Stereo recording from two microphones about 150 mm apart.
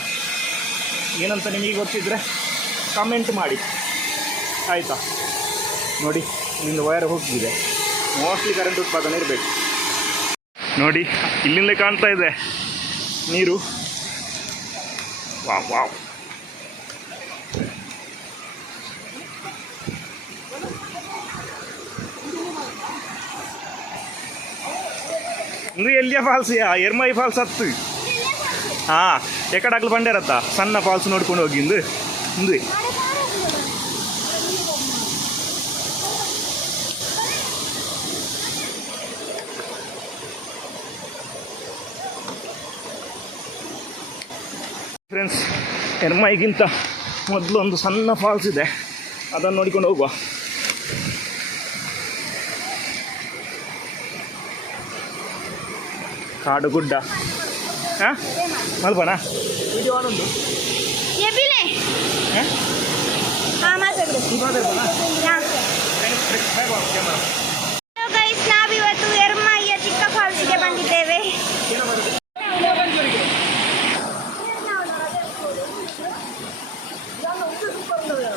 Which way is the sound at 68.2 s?
5° left (ahead or behind).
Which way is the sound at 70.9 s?
10° left (ahead or behind).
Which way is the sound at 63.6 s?
Centre (ahead or behind).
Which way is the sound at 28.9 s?
5° left (ahead or behind).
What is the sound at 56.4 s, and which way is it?
Speech, 25° left (ahead or behind).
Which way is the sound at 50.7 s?
30° right (ahead or behind).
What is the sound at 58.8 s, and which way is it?
Speech, 20° left (ahead or behind).